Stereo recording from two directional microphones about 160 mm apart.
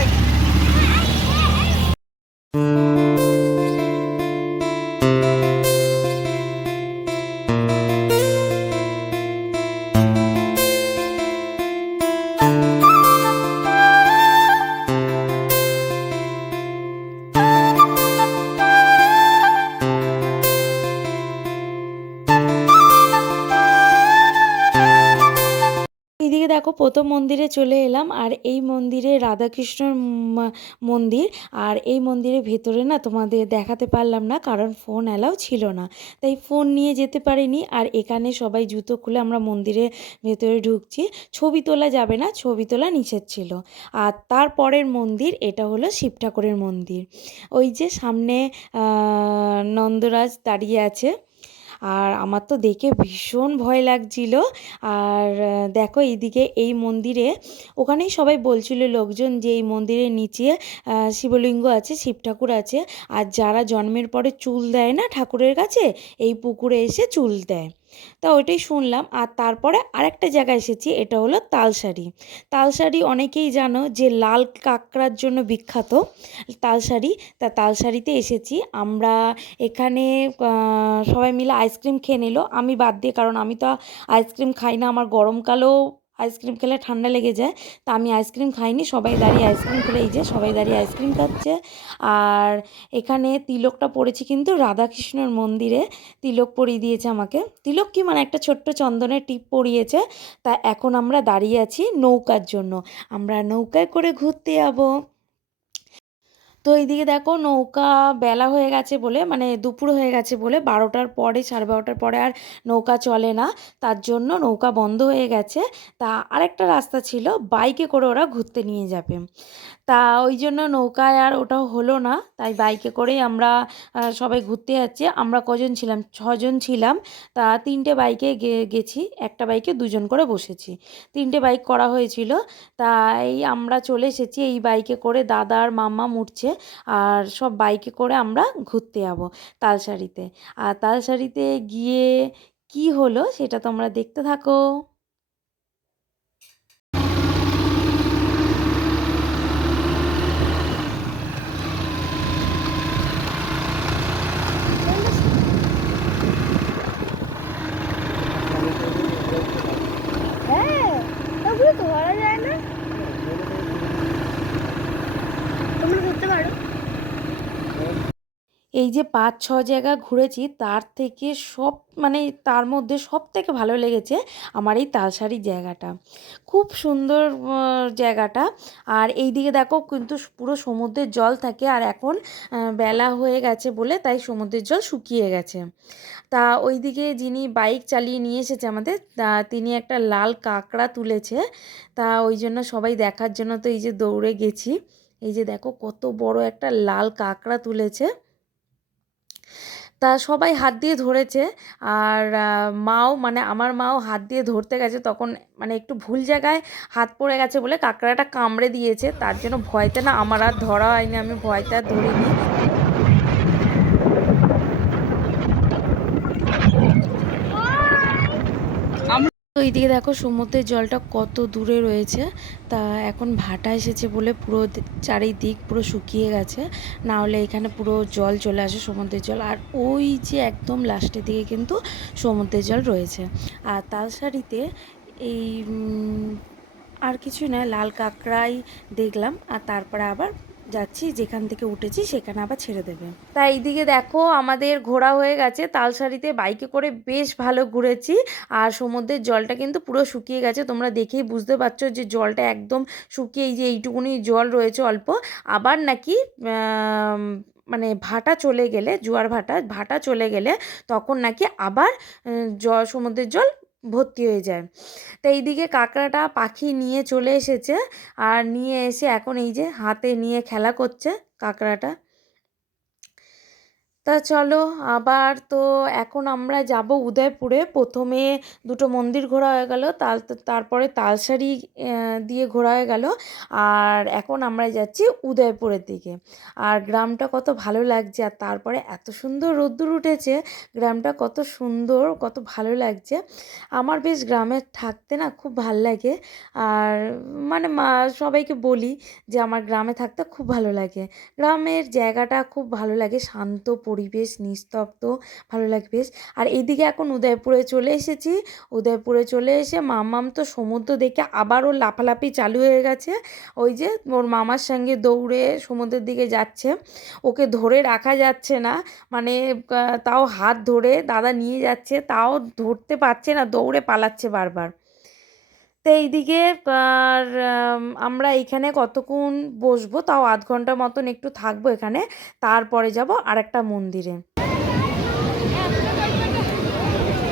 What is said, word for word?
এদিকে দেখো প্রথম মন্দিরে চলে এলাম, আর এই মন্দিরে রাধাকৃষ্ণর মন্দির, আর এই মন্দিরের ভেতরে না তোমাদের দেখাতে পারলাম না কারণ ফোন অ্যালাউ ছিল না, তাই ফোন নিয়ে যেতে পারিনি। আর এখানে সবাই জুতো খুলে আমরা মন্দিরের ভেতরে ঢুকছি, ছবি তোলা যাবে না, ছবি তোলা নিষেধ ছিল। আর তারপরের মন্দির এটা হলো শিব ঠাকুরের মন্দির, ওই যে সামনে নন্দরাজ দাঁড়িয়ে আছে। আর আমার তো দেখে ভীষণ ভয় লাগছিল। আর দেখো এইদিকে এই মন্দিরে ওখানেই সবাই বলছিল লোকজন যে এই মন্দিরের নিচে শিবলিঙ্গ আছে, শিব ঠাকুর আছে, আর যারা জন্মের পরে চুল দেয় না ঠাকুরের কাছে এই পুকুরে এসে চুল দেয়, তা ওইটাই শুনলাম। আর তারপরে আরেকটা জায়গায় এসেছি, এটা হলো তালসারি। তালসারি অনেকেই জানো যে লাল কাঁকড়ার জন্য বিখ্যাত তালসারি, তা তালসারিতে এসেছি আমরা। এখানে সবাই মিলে আইসক্রিম খেয়ে নিল, আমি বাদ দিয়ে, কারণ আমি তো আইসক্রিম খাই না, আমার গরমকালেও আইসক্রিম খেলে ঠান্ডা লেগে যায়, তা আমি আইসক্রিম খাইনি। সবাই দাঁড়িয়ে আইসক্রিম খেলে, এই যে সবাই দাঁড়িয়ে আইসক্রিম খাচ্ছে। আর এখানে তিলকটা পড়েছি কিন্তু রাধাকৃষ্ণর মন্দিরে তিলক পরিয়ে দিয়েছে আমাকে, তিলক কি মানে একটা ছোট্ট চন্দনের টিপ পরিয়েছে। তা এখন আমরা দাঁড়িয়ে আছি নৌকার জন্য, আমরা নৌকায় করে ঘুরতে যাবো। তো এইদিকে দেখো নৌকা বেলা হয়ে গেছে বলে, মানে দুপুর হয়ে গেছে বলে, বারোটার পরে সাড়ে বারোটার পরে আর নৌকা চলে না, তার জন্য নৌকা বন্ধ হয়ে গেছে। তা আরেকটা রাস্তা ছিল, বাইকে করে ওরা ঘুরতে নিয়ে যাবে, তা ওই জন্য নৌকায় আর ওটাও হলো না, তাই বাইকে করেই আমরা সবাই ঘুরতে যাচ্ছি। আমরা কজন ছিলাম, ছজন ছিলাম, তা তিনটে বাইকে গেছি, একটা বাইকে দুজন করে বসেছি, তিনটে বাইক করা হয়েছিল। তাই আমরা চলে এসেছি এই বাইকে করে, দাদার মামা মুড়ছে, আর সব বাইকে করে আমরা ঘুরতে যাবো তালসারিতে। আর তালসারিতে গিয়ে কি হলো সেটা তোমরা দেখতে থাকো। এই যে পাঁচ ছ জায়গা ঘুরেছি, তার থেকে সব মানে তার মধ্যে সব থেকে ভালো লেগেছে আমার এই তালসারির জায়গাটা, খুব সুন্দর জায়গাটা। আর এই দিকে দেখো কিন্তু পুরো সমুদ্রের জল থাকে, আর এখন বেলা হয়ে গেছে বলে তাই সমুদ্রের জল শুকিয়ে গেছে। তা ওইদিকে যিনি বাইক চালিয়ে নিয়ে এসেছে আমাদের, তা তিনি একটা লাল কাঁকড়া তুলেছে। তা ওই জন্য সবাই দেখার জন্য তো এই যে দৌড়ে গেছি। এই যে দেখো কত বড় একটা লাল কাঁকড়া তুলেছে। তা সবাই হাত দিয়ে ধরেছে, আর মাও মানে আমার মাও হাত দিয়ে ধরতে গেছে, তখন মানে একটু ভুল জায়গায় হাত পড়ে গেছে বলে কাঁকড়াটা কামড়ে দিয়েছে। তার জন্য ভয়তে না আমার আর ধরা হয়নি, আমি ভয়তে আর ধরিনি। তো এইদিকে দেখো সমুদ্রের জলটা কত দূরে রয়েছে। তা এখন ভাটা এসেছে বলে পুরো চারিদিক পুরো শুকিয়ে গেছে, না হলে এখানে পুরো জল চলে আসে সমুদ্রের জল। আর ওই যে একদম লাস্টের দিকে কিন্তু সমুদ্রের জল রয়েছে। আর তালসারিতে এই আর কিছু না, লাল কাঁকড়াই দেখলাম। আর তারপরে আবার যাচ্ছি যেখান থেকে উঠেছি সেখানে আবার ছেড়ে দেবে। তাই এইদিকে দেখো আমাদের ঘোরা হয়ে গেছে। তালসারিতে বাইকে করে বেশ ভালো ঘুরেছি। আর সমুদ্রের জলটা কিন্তু পুরো শুকিয়ে গেছে, তোমরা দেখেই বুঝতে পারছো যে জলটা একদম শুকিয়ে এই যে এইটুকুনি জল রয়েছে অল্প। আবার নাকি মানে ভাটা চলে গেলে, জোয়ার ভাটা ভাটা চলে গেলে তখন নাকি আবার জল সমুদ্রের জল ভর্তি হয়ে যায়। তো এইদিকে কাঁকড়াটা পাখি নিয়ে চলে এসেছে, আর নিয়ে এসে এখন এই যে হাতে নিয়ে খেলা করছে কাঁকড়াটা। তা চলো আবার তো এখন আমরা যাব উদয়পুরে। প্রথমে দুটো মন্দির ঘোরা হয়ে গেল, তাল তারপরে তালসারি দিয়ে ঘোরা হয়ে গেল, আর এখন আমরা যাচ্ছি উদয়পুরের দিকে। আর গ্রামটা কত ভালো লাগছে, আর তারপরে এত সুন্দর রোদ্দুর উঠেছে, গ্রামটা কত সুন্দর, কত ভালো লাগছে। আমার বেশ গ্রামে থাকতে না খুব ভাল লাগে, আর মানে মা সবাইকে বলি যে আমার গ্রামে থাকতে খুব ভালো লাগে। গ্রামের জায়গাটা খুব ভালো লাগে, শান্ত পরিবেশ, নিস্তব্ধ, ভালো লাগে বেশ। আর এইদিকে এখন উদয়পুরে চলে এসেছি। উদয়পুরে চলে এসে মামাম তো সমুদ্র দেখে আবারও লাফালাফি চালু হয়ে গেছে। ওই যে ওর মামার সঙ্গে দৌড়ে সমুদ্রের দিকে যাচ্ছে, ওকে ধরে রাখা যাচ্ছে না, মানে তাও হাত ধরে দাদা নিয়ে যাচ্ছে, তাও ধরতে পারছে না, দৌড়ে পালাচ্ছে বারবার। তো এইদিকে আর আমরা এইখানে কতক্ষণ বসবো, তাও আধ ঘন্টা মতন একটু থাকবো এখানে, তারপরে যাব আরেকটা মন্দিরে।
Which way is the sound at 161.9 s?
60° left (ahead or behind).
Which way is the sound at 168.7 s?
35° right (ahead or behind).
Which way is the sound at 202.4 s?
20° right (ahead or behind).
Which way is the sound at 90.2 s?
40° right (ahead or behind).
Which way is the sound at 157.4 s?
10° right (ahead or behind).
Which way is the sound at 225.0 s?
45° right (ahead or behind).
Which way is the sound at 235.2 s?
40° right (ahead or behind).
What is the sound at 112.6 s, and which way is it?
Speech, 35° right (ahead or behind).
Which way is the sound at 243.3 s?
15° right (ahead or behind).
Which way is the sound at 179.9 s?
15° right (ahead or behind).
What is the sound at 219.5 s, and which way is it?
Speech, 50° right (ahead or behind).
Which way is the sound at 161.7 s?
15° left (ahead or behind).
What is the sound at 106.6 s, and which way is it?
Speech, 40° right (ahead or behind).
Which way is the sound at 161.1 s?
10° left (ahead or behind).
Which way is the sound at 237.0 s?
45° right (ahead or behind).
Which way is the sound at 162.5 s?
10° left (ahead or behind).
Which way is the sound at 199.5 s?
20° right (ahead or behind).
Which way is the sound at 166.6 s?
10° left (ahead or behind).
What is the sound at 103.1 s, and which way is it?
A woman's voice, 45° right (ahead or behind).